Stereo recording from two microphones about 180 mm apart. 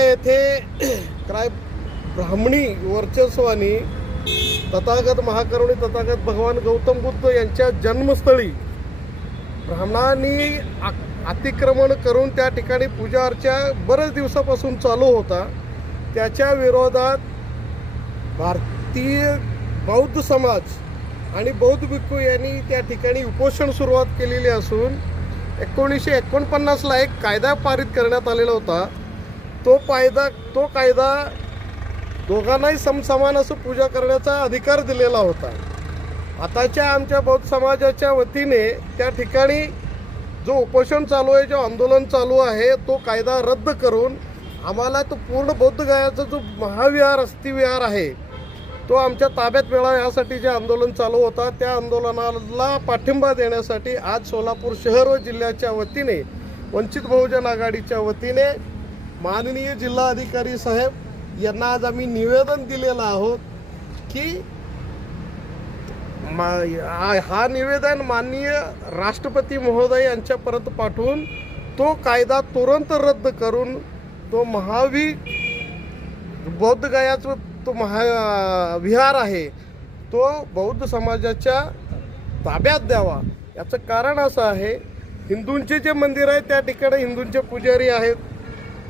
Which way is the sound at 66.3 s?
10° right (ahead or behind).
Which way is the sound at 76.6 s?
Centre (ahead or behind).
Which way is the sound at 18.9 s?
20° right (ahead or behind).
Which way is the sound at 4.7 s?
20° right (ahead or behind).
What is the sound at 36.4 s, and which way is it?
Speech, 10° right (ahead or behind).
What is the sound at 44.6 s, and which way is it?
A man's voice, 20° left (ahead or behind).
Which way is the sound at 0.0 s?
20° right (ahead or behind).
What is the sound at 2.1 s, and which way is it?
Speech, 25° right (ahead or behind).